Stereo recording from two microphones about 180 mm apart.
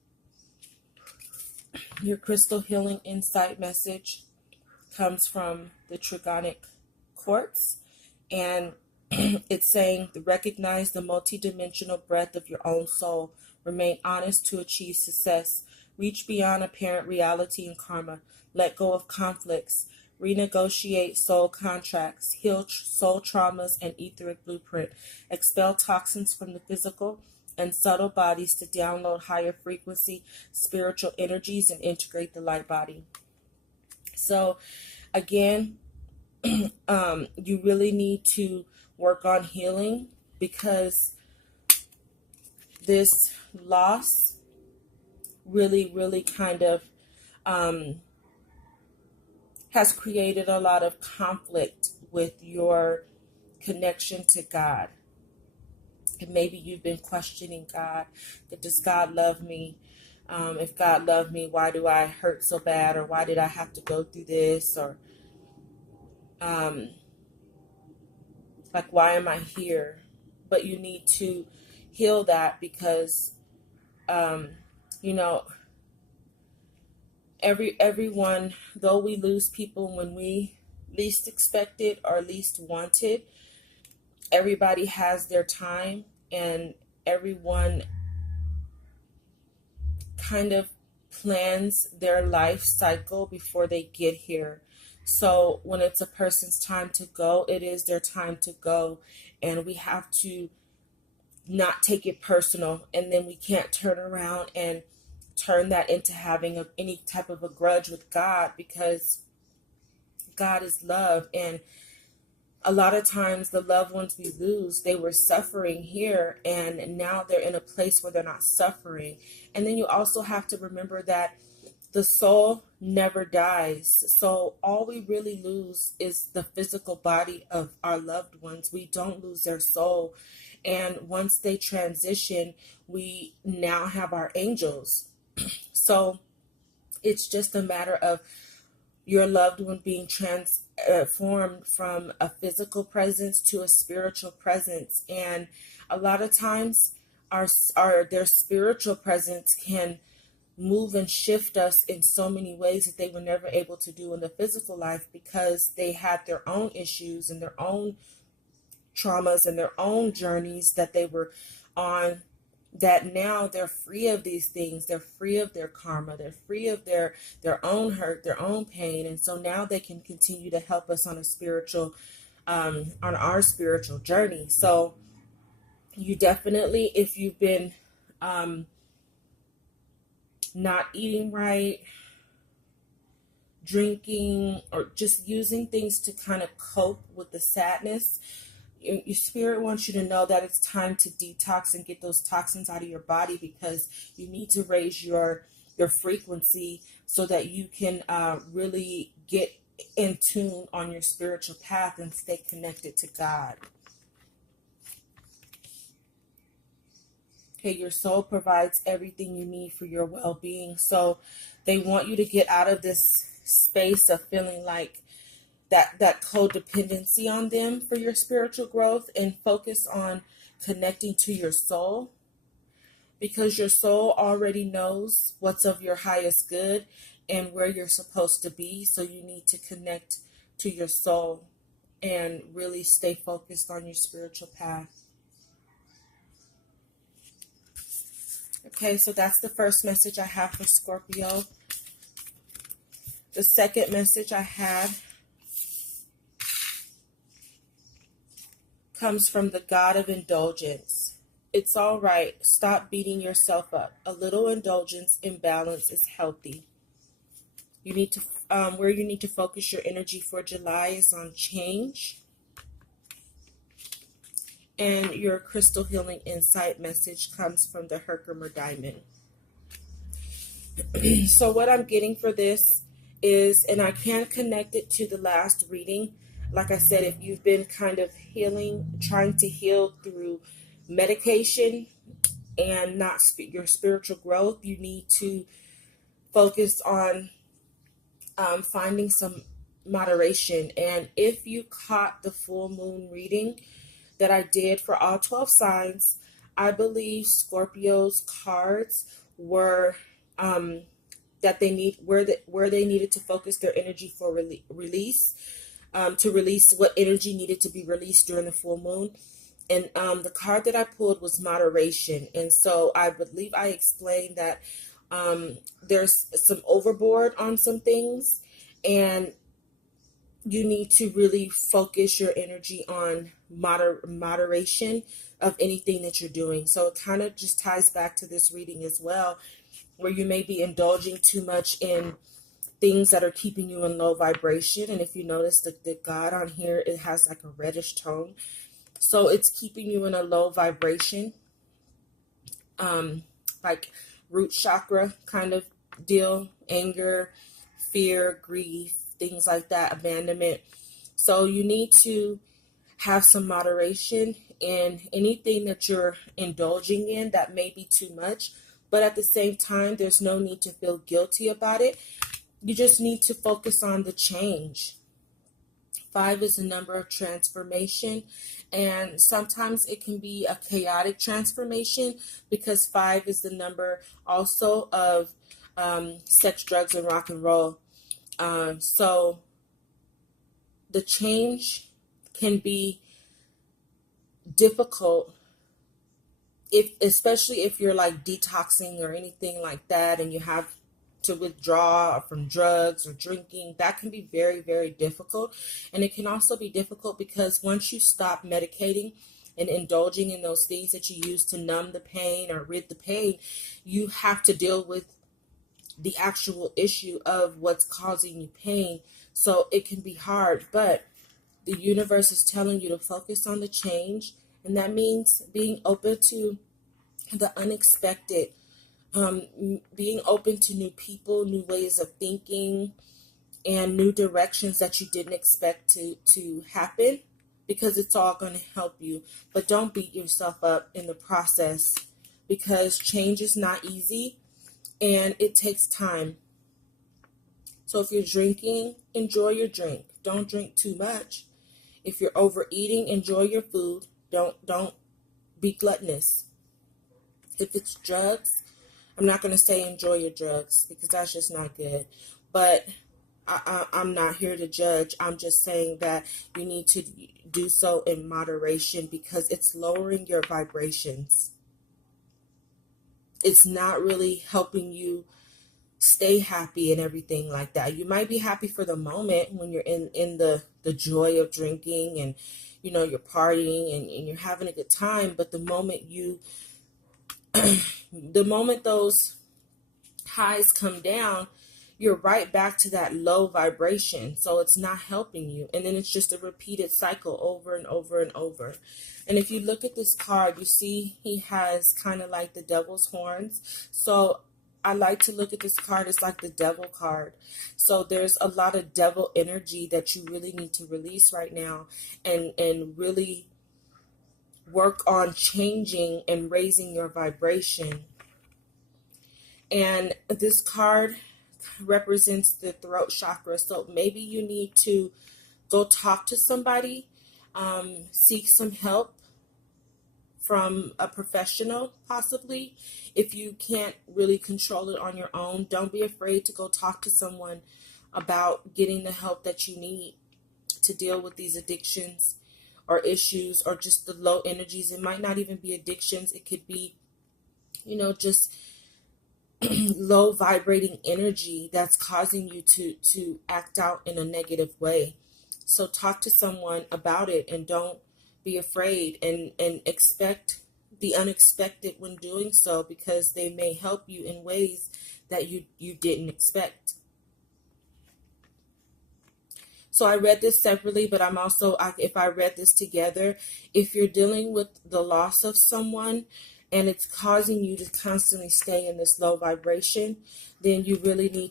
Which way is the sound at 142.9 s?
40° left (ahead or behind).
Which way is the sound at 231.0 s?
40° left (ahead or behind).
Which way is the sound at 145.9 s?
35° left (ahead or behind).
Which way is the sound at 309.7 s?
45° left (ahead or behind).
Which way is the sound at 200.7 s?
45° left (ahead or behind).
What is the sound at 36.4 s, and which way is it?
Throat clearing, 40° left (ahead or behind).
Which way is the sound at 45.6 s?
40° left (ahead or behind).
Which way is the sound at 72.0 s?
35° left (ahead or behind).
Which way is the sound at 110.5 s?
40° left (ahead or behind).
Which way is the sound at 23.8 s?
40° left (ahead or behind).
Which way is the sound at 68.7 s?
40° left (ahead or behind).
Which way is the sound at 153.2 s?
45° left (ahead or behind).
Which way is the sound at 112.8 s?
40° left (ahead or behind).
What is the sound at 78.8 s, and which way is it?
Speech, 35° left (ahead or behind).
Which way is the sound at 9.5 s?
45° left (ahead or behind).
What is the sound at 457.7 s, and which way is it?
Speech, 45° left (ahead or behind).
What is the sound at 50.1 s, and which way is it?
Speech, 45° left (ahead or behind).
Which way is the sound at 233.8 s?
40° left (ahead or behind).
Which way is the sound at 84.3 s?
45° left (ahead or behind).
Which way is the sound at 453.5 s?
45° left (ahead or behind).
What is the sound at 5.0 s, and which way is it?
Speech, 40° left (ahead or behind).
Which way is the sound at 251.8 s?
40° left (ahead or behind).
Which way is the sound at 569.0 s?
45° left (ahead or behind).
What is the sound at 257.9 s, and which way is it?
A woman's voice, 50° left (ahead or behind).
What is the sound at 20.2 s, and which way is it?
Speech, 40° left (ahead or behind).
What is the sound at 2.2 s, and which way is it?
Speech, 45° left (ahead or behind).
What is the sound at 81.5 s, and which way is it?
Speech, 40° left (ahead or behind).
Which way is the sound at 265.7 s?
50° left (ahead or behind).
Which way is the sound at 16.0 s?
45° left (ahead or behind).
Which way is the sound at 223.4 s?
45° left (ahead or behind).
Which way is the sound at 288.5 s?
45° left (ahead or behind).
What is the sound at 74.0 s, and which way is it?
Speech, 40° left (ahead or behind).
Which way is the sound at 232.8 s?
15° left (ahead or behind).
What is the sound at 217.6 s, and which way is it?
Speech, 40° left (ahead or behind).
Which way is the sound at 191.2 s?
40° left (ahead or behind).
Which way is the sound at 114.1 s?
35° left (ahead or behind).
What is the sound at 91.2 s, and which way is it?
Speech, 35° left (ahead or behind).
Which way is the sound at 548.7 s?
50° left (ahead or behind).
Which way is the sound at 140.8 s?
55° left (ahead or behind).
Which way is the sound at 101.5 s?
40° left (ahead or behind).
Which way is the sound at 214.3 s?
40° left (ahead or behind).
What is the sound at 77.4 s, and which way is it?
Speech, 40° left (ahead or behind).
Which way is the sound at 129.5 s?
40° left (ahead or behind).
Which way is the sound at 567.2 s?
45° left (ahead or behind).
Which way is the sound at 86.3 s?
50° left (ahead or behind).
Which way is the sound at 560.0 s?
45° left (ahead or behind).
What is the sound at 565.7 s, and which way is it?
Speech, 45° left (ahead or behind).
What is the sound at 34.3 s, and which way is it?
Speech, 50° left (ahead or behind).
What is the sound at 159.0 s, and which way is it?
Speech, 40° left (ahead or behind).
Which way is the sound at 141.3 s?
45° left (ahead or behind).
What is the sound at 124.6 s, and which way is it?
Speech, 40° left (ahead or behind).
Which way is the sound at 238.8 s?
50° left (ahead or behind).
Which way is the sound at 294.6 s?
40° left (ahead or behind).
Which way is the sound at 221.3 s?
40° left (ahead or behind).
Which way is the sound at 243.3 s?
45° left (ahead or behind).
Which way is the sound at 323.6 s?
45° left (ahead or behind).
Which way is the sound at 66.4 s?
40° left (ahead or behind).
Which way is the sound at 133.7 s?
35° left (ahead or behind).